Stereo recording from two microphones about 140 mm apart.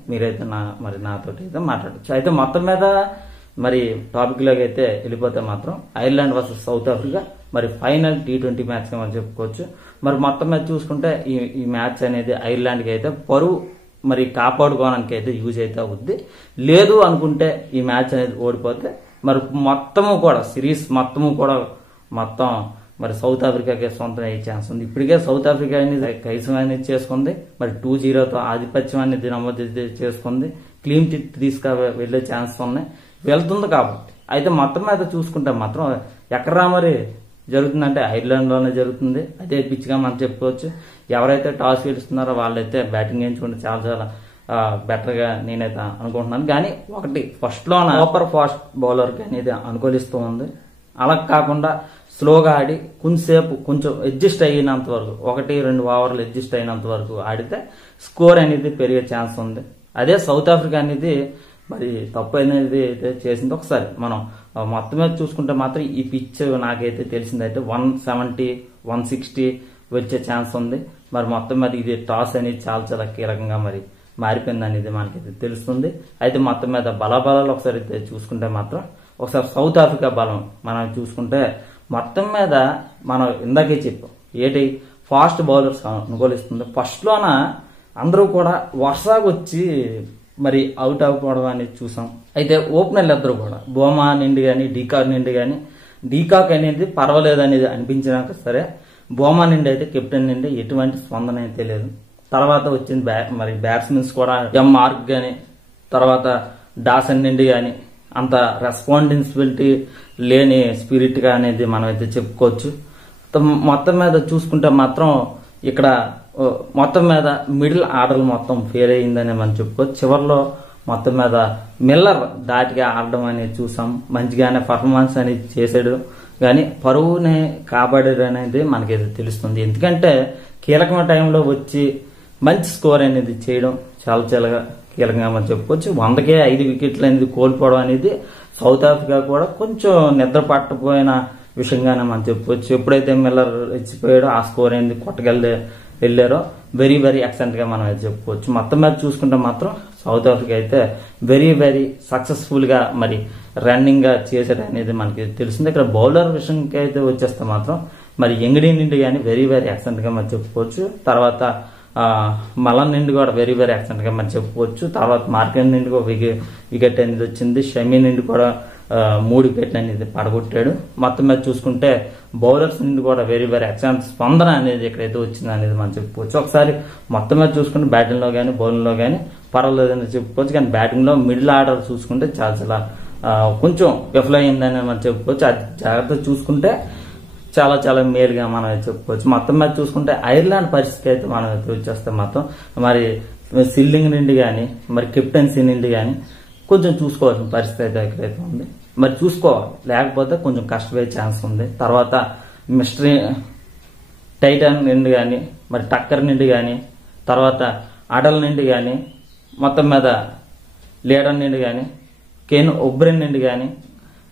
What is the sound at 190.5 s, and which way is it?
Speech, 15° right (ahead or behind).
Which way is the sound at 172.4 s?
10° right (ahead or behind).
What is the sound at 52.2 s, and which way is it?
A man's voice, centre (ahead or behind).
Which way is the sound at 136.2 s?
10° left (ahead or behind).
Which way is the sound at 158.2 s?
5° right (ahead or behind).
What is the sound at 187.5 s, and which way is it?
A man's voice, centre (ahead or behind).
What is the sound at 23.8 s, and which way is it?
A man's voice, 10° right (ahead or behind).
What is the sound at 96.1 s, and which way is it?
Speech, 15° right (ahead or behind).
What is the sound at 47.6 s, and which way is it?
A man's voice, 10° right (ahead or behind).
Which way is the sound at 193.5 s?
15° right (ahead or behind).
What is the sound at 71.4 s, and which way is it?
A man's voice, 5° right (ahead or behind).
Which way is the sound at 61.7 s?
15° right (ahead or behind).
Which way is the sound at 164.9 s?
15° right (ahead or behind).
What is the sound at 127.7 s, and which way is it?
Speech, 15° right (ahead or behind).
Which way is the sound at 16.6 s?
10° right (ahead or behind).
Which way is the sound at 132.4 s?
Centre (ahead or behind).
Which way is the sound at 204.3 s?
10° right (ahead or behind).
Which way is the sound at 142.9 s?
5° right (ahead or behind).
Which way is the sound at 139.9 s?
Centre (ahead or behind).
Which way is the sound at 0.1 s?
15° right (ahead or behind).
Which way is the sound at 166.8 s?
5° right (ahead or behind).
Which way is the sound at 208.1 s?
15° right (ahead or behind).